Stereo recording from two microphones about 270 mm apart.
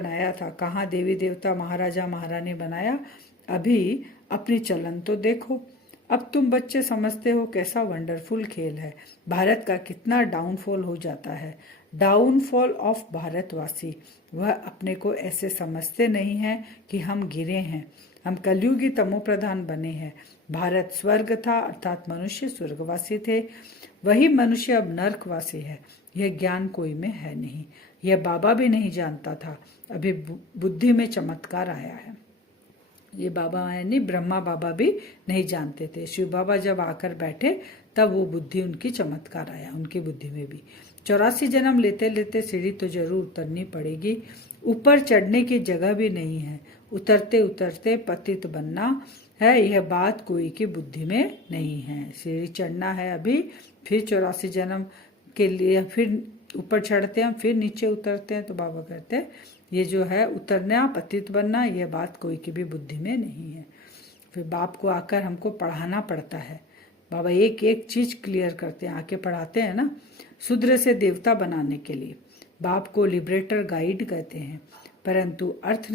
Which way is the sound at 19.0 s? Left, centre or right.
Left.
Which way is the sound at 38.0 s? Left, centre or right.
Left.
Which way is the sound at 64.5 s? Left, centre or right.
Left.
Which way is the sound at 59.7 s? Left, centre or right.
Left.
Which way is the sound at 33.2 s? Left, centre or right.
Left.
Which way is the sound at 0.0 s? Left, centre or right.
Left.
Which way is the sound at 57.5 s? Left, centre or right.
Left.